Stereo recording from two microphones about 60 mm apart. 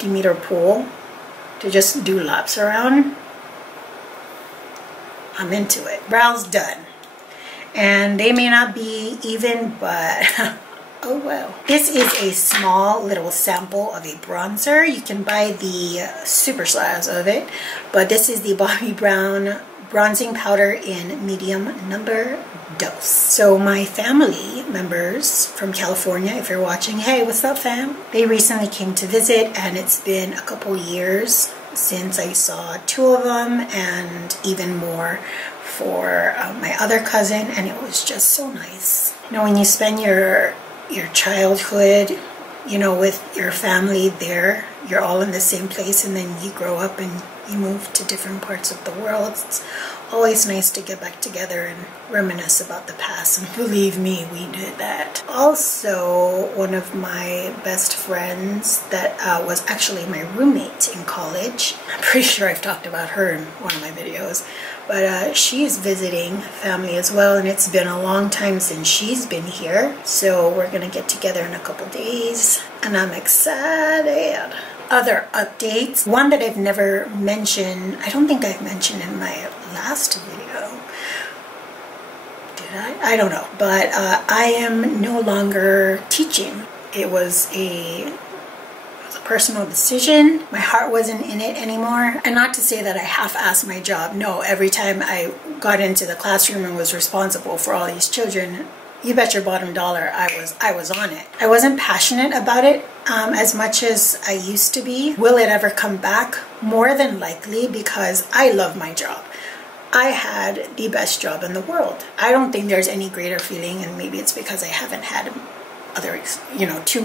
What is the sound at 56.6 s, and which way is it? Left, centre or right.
Speech, centre.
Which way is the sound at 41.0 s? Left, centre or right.
Centre.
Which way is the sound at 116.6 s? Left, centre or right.
Centre.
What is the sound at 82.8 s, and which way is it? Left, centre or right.
Speech, centre.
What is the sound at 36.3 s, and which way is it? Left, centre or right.
Speech, centre.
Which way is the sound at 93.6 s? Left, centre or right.
Centre.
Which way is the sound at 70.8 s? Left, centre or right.
Centre.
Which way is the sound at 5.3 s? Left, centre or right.
Centre.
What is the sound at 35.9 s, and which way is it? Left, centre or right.
Speech, right.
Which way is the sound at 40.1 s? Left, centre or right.
Centre.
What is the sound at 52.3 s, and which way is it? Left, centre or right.
Speech, centre.